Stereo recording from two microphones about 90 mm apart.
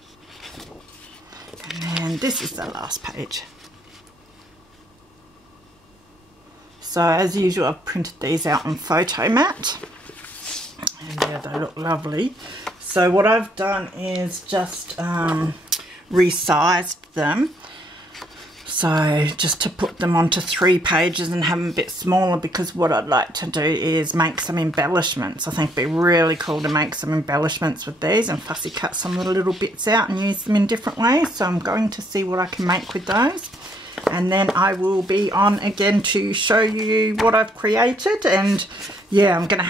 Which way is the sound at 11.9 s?
50° right (ahead or behind).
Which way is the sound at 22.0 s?
50° right (ahead or behind).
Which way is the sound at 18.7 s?
55° right (ahead or behind).